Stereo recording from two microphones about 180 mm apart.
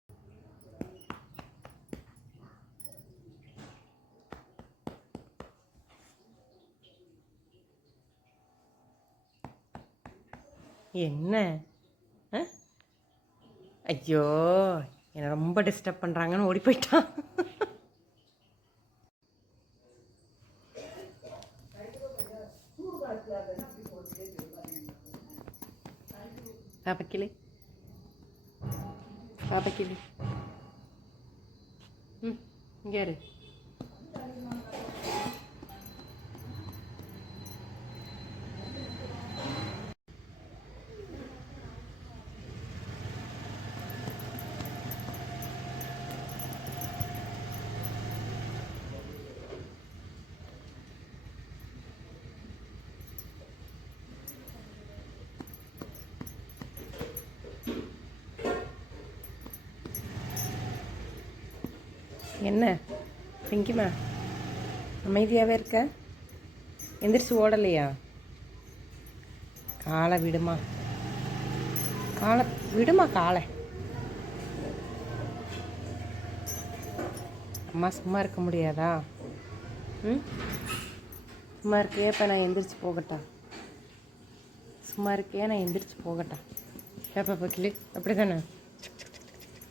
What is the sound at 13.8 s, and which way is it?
Speech, 5° left (ahead or behind).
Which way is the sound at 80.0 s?
5° left (ahead or behind).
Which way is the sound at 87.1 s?
5° left (ahead or behind).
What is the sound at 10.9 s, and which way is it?
Speech, 5° left (ahead or behind).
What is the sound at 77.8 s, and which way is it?
Speech, centre (ahead or behind).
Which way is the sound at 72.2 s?
5° left (ahead or behind).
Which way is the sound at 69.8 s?
10° left (ahead or behind).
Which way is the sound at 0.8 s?
Centre (ahead or behind).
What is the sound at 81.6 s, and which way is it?
A woman's voice, 15° left (ahead or behind).